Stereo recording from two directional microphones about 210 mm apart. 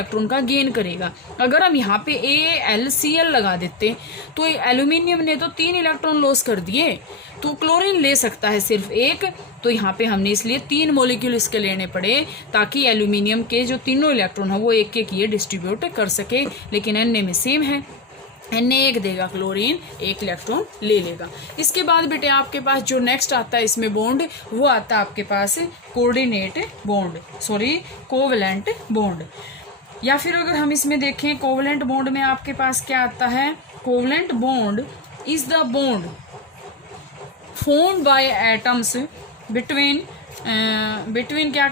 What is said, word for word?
Electron का gain करेगा। अगर हम यहाँ पे ए एल सी एल लगा देते तो एल्यूमिनियम ने तो तीन इलेक्ट्रॉन लॉस कर दिए, तो क्लोरीन ले सकता है सिर्फ एक, तो यहाँ पे हमने इसलिए तीन मॉलिक्यूल इसके लेने पड़े ताकि एल्यूमिनियम के जो तीनों इलेक्ट्रॉन है वो एक एक ये डिस्ट्रीब्यूट कर सके। लेकिन एन में सेम है, एन एक देगा क्लोरीन, एक इलेक्ट्रॉन ले लेगा। इसके बाद बेटे आपके पास जो नेक्स्ट आता है इसमें बॉन्ड, वो आता है आपके पास coordinate bond, sorry covalent bond, या फिर अगर हम इसमें देखें कोवलेंट बॉन्ड में आपके पास क्या आता है, covalent bond is the bond formed by atoms between between क्या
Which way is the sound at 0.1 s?
50° left (ahead or behind).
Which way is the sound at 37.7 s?
55° left (ahead or behind).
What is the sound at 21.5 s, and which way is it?
A woman's voice, 55° left (ahead or behind).